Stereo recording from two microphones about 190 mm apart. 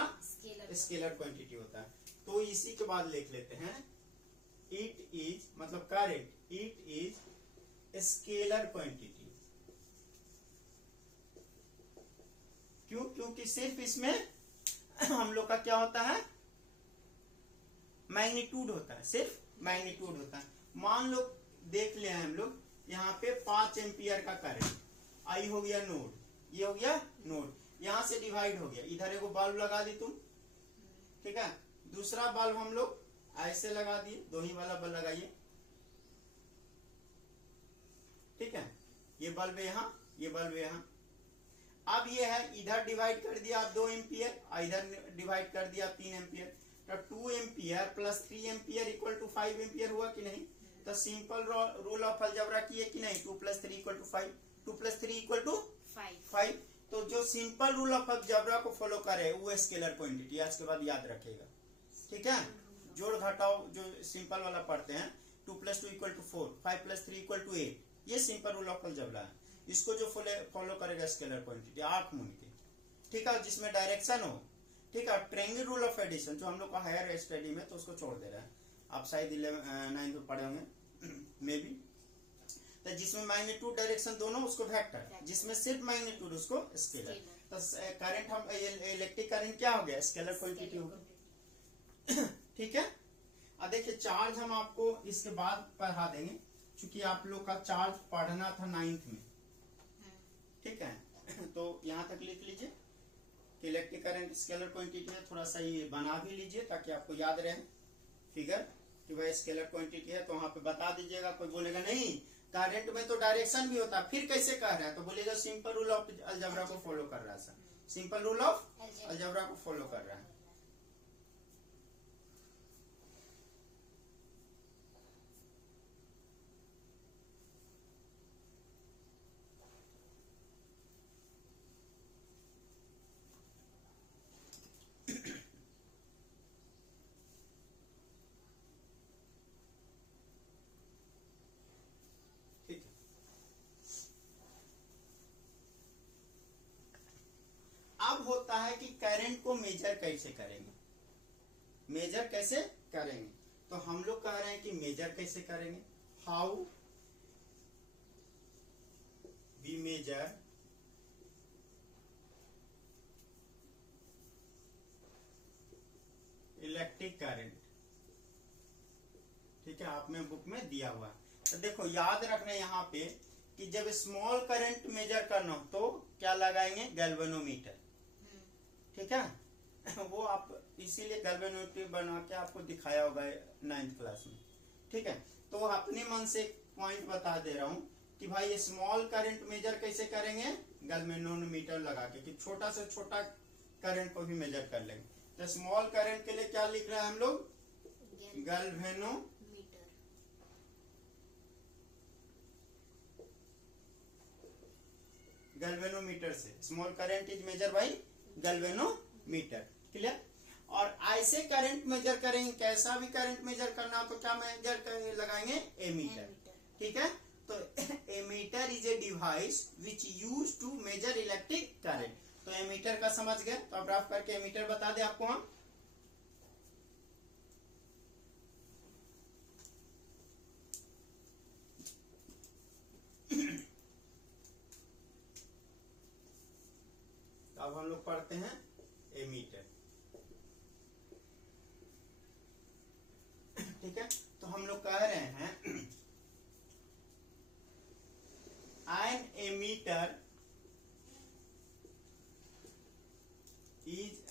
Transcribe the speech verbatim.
Scalar scalar quantity होता है। तो इसी के बाद लिख लेते हैं इट इज, मतलब correct, it is scalar quantity. क्यों? क्योंकि सिर्फ इसमें हम लोग का क्या होता है, मैग्नीट्यूड होता है, सिर्फ मैग्नीट्यूड होता है। मान लो देख ले हम लोग यहाँ पे पांच एम्पियर का करंट, आई हो गया नोड, ये हो गया नोड, यहां से डिवाइड हो गया, इधर एगो बल्ब लगा दी तुम, ठीक है, दूसरा बल्ब हम लोग ऐसे लगा दिए, दो ही वाला बल्ब लगाइए, ठीक है, ये बल्ब यहां, ये बल्ब यहां। अब ये है इधर डिवाइड कर दिया आप दो एम्पियर, इधर डिवाइड कर दिया तीन एम्पियर, तो two ampere plus three ampere equal to five ampere हुआ कि नहीं? तो सिंपल रूल ऑफ अलजेब्रा किए कि नहीं, two plus three equal to five, two plus three equal to five. तो जो सिंपल रूल ऑफ अलजेब्रा को फॉलो करे वो स्केलर क्वांटिटी, आज के बाद याद रखेगा, ठीक है। जोड़ घटाओ जो सिंपल वाला पढ़ते हैं, two plus two equal to four, five plus three equal to eight, ये सिंपल रूल ऑफ अलजेब्रा है। इसको जो फॉलो करेगा स्केलर क्वांटिटी, आठ मून की, ठीक है, जिसमें डायरेक्शन हो, ठीक है। ट्रायंगल रूल ऑफ एडिशन जो हम लोग का हायर स्टडी में, तो उसको छोड़ दे रहा है, आप शायद नाइन्थ में पढ़े होंगे मे बी। तो जिसमें मैग्नीट्यूड डायरेक्शन दोनों, उसको वेक्टर, जिसमें सिर्फ मैग्नीट्यूड उसको स्केलर। तो करंट हम इलेक्ट्रिक करंट क्या हो गया, स्केलर क्वांटिटी होगा, ठीक है। अब देखिए चार्ज हम आपको इसके बाद पढ़ा देंगे, क्योंकि आप लोग का चार्ज पढ़ना था नाइन्थ में, ठीक है। तो यहां तक लिख लीजिए कि इलेक्ट्रिक करंट स्केलर क्वांटिटी है, थोड़ा सा ये बना भी लीजिए ताकि आपको याद रहे फिगर कि भाई स्केलर क्वांटिटी है। तो वहां पे बता दीजिएगा, कोई बोलेगा नहीं करंट में तो डायरेक्शन भी होता है, फिर कैसे कह रहा है, तो बोलेगा सिंपल रूल ऑफ अलजेब्रा को फॉलो कर रहा है sir, simple rule of algebra को फॉलो कर रहा है। ठीक है, अब होता है कि करंट को मेजर कैसे करेंगे, मेजर कैसे करेंगे। तो हम लोग कह रहे हैं कि मेजर कैसे करेंगे, how we measure electric current, ठीक है, आप में बुक में दिया हुआ है। तो देखो याद रखना यहाँ पे कि जब स्मॉल करंट मेजर करना हो तो क्या लगाएंगे, गैल्वेनोमीटर, ठीक है। वो आप इसीलिए गैल्वेनोमीटर बना के आपको दिखाया होगा नाइन्थ क्लास में, ठीक है। तो अपने मन से पॉइंट बता दे रहा हूं कि भाई स्मॉल करंट मेजर कैसे करेंगे, गैल्वेनोमीटर लगा के, कि छोटा से छोटा करंट को भी मेजर कर लेंगे। तो स्मॉल करंट के लिए क्या लिख रहे हैं हम लोग, गैल्वेनोमीटर, गैल्वेनोमीटर से small current is measure by galvanometer, clear. और ऐसे करंट मेजर करेंगे, कैसा भी करंट मेजर करना हो तो क्या मेजर कर लगाएंगे, एमीटर, ठीक है। तो ammeter is a device which use to major electric current. तो एमीटर का समझ गए, तो अब रफ करके एमीटर बता दे आपको हम। अब हम लोग पढ़ते हैं एमीटर, ठीक है। तो हम लोग कह रहे हैं एन एमीटर इज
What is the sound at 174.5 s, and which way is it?
A man's voice, 10° left (ahead or behind).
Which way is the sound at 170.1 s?
Centre (ahead or behind).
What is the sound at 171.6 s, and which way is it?
A man's voice, 10° left (ahead or behind).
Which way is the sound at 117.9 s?
20° right (ahead or behind).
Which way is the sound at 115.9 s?
20° right (ahead or behind).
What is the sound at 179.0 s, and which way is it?
A man's voice, 5° left (ahead or behind).